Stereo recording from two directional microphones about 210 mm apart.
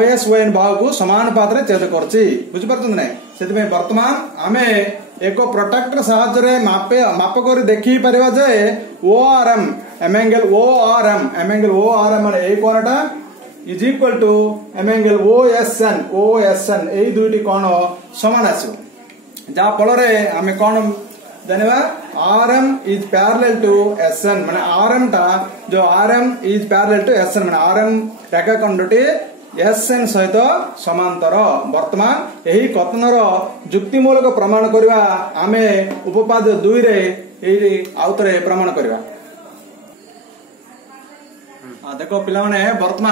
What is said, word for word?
S wine भाव को समान पात्र चेंज करछि बुझिपारछन नै सेति वर्तमान आमे एक प्रोटेक्टर साहाय्य मापे माप कर देखि परिबा जे O R M M angle O R M M angle O R M A कोणटा is equal to M angle O S N O S N A दुईटी कोण समान आसो जा फल रे आमे कोण जानबा R M is parallel to S N माने आर एम टा जो R M is parallel to S N माने आर एम रेखाखंडटी एस एन सहित समांतर वर्तमान यही कथनर जुक्तिमूलक प्रमाण करवा आमे उपपाद्य दुई रे एही आउतरे प्रमाण करवा देखो पिला माने वर्तमान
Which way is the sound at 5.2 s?
55° right (ahead or behind).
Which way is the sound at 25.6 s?
55° right (ahead or behind).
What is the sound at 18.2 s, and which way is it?
A man's voice, 60° right (ahead or behind).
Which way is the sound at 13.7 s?
55° right (ahead or behind).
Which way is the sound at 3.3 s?
55° right (ahead or behind).